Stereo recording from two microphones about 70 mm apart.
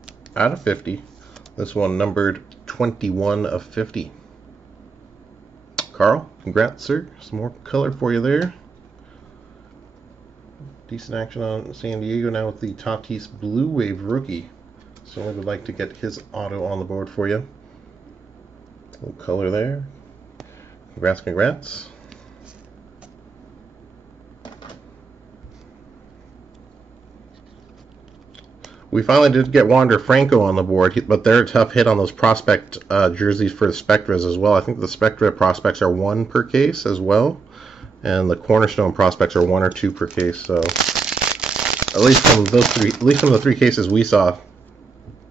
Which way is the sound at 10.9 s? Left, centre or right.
Centre.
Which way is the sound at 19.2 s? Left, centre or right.
Left.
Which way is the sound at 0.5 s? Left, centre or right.
Centre.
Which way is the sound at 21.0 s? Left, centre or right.
Left.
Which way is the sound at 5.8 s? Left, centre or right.
Centre.